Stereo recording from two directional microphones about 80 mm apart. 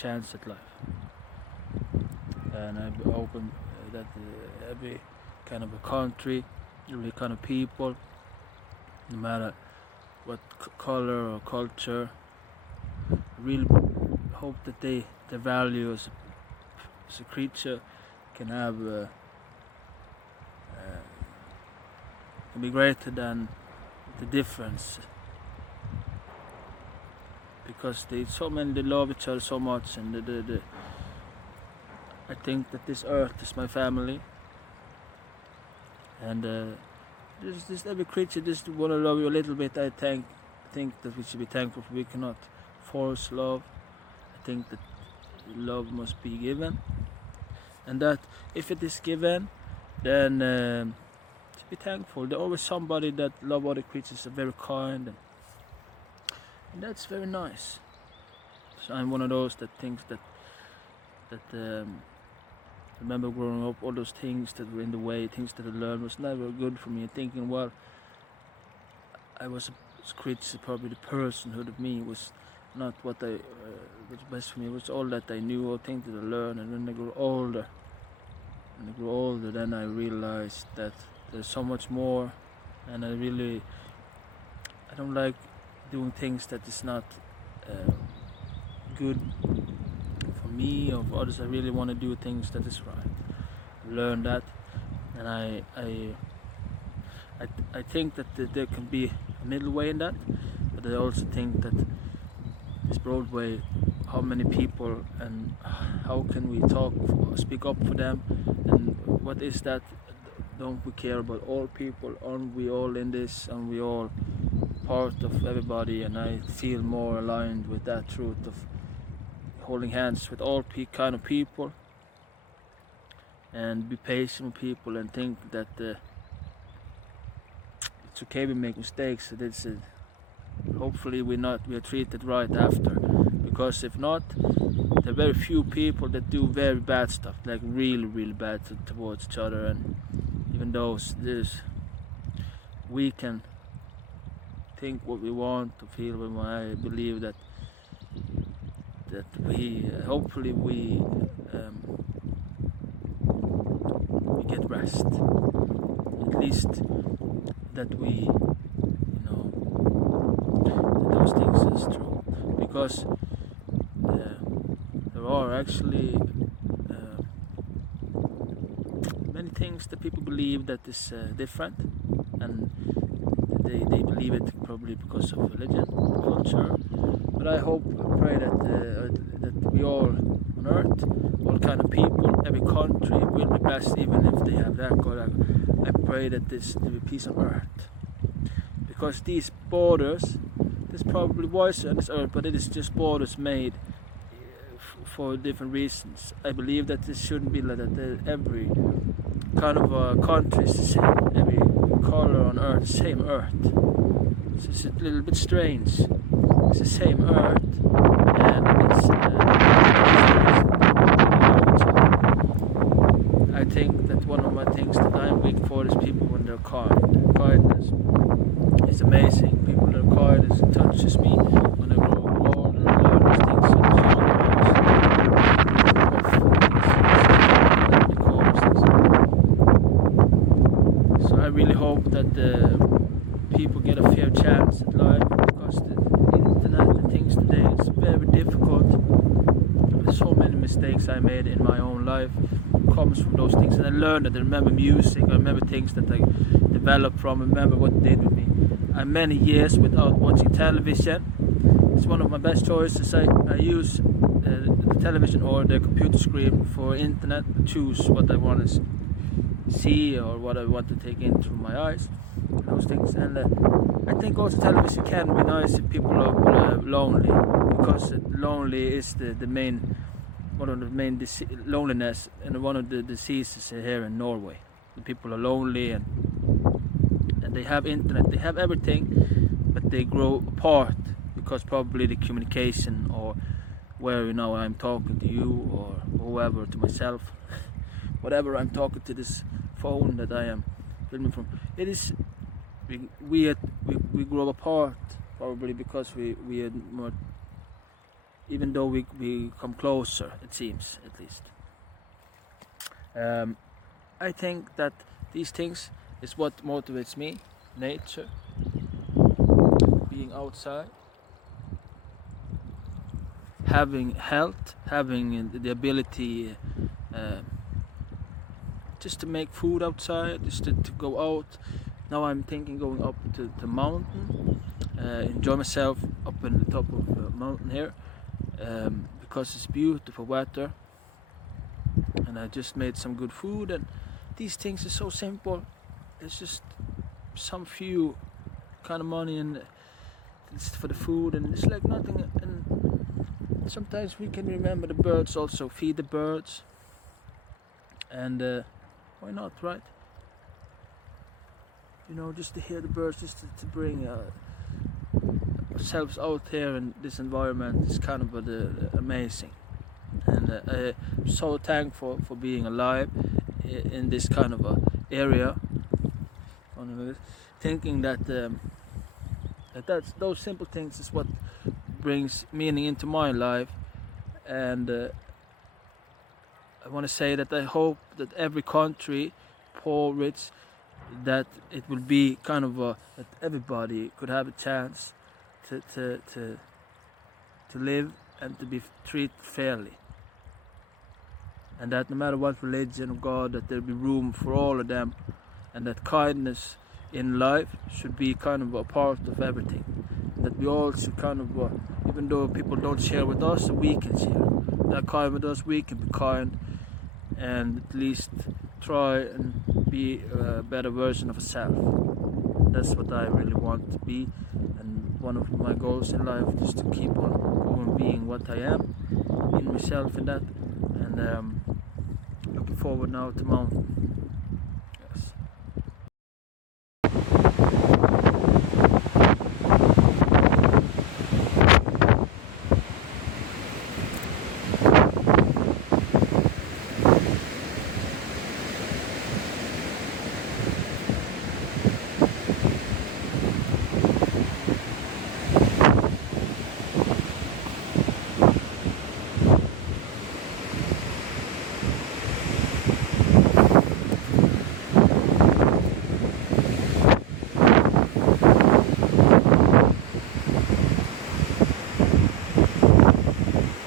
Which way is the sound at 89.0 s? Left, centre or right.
Right.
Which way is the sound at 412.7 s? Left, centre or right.
Right.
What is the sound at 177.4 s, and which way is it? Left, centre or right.
Speech, right.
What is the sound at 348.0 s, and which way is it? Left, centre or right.
Speech, right.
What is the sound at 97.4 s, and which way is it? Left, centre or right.
Speech, right.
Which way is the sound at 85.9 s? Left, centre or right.
Right.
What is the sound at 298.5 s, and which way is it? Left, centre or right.
Speech, right.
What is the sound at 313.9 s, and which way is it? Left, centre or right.
Speech, centre.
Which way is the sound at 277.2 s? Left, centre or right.
Right.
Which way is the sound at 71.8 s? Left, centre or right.
Right.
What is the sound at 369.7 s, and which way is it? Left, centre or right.
Speech, right.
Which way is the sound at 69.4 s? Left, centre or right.
Right.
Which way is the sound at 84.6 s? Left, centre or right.
Right.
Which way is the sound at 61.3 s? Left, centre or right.
Right.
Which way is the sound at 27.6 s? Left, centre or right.
Right.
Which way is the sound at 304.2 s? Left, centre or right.
Right.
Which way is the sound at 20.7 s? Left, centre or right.
Right.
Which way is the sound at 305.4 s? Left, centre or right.
Centre.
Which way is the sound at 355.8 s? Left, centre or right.
Centre.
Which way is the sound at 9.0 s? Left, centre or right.
Right.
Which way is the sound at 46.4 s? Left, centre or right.
Right.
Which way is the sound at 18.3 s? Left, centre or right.
Right.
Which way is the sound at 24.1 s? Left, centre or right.
Right.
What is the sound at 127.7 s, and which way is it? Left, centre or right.
Speech, right.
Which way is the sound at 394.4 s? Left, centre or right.
Right.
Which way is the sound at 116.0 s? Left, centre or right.
Right.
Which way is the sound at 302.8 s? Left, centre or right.
Right.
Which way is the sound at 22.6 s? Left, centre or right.
Right.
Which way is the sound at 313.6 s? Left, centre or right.
Centre.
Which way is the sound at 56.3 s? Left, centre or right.
Right.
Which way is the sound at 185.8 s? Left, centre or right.
Right.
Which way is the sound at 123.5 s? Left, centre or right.
Right.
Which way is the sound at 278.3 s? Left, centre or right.
Right.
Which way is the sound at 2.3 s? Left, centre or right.
Right.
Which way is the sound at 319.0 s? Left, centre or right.
Centre.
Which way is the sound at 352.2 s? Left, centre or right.
Right.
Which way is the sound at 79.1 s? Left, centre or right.
Right.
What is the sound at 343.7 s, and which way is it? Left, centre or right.
Speech, centre.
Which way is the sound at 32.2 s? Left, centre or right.
Right.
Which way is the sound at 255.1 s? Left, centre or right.
Right.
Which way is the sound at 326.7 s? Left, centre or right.
Right.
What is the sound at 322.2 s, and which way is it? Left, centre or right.
Speech, centre.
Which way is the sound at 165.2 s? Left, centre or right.
Right.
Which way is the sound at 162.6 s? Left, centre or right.
Right.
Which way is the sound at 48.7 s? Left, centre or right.
Right.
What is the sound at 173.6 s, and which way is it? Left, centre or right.
Speech, right.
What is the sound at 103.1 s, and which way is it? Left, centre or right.
Speech, right.